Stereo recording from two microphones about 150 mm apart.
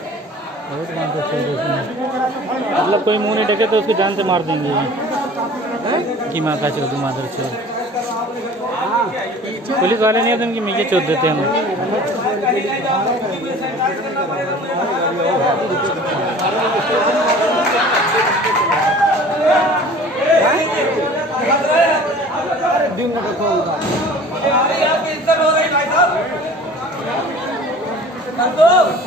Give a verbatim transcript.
मतलब कोई मुंह नहीं ढके तो उसको जान से मार देंगे कि माँ का चौधरी मादर चौध। पुलिस वाले नहीं होते उनकी मैया चौध देते हैं हम।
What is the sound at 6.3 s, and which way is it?
Speech, 15° right (ahead or behind).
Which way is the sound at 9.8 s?
20° right (ahead or behind).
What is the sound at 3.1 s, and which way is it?
Speech, 30° right (ahead or behind).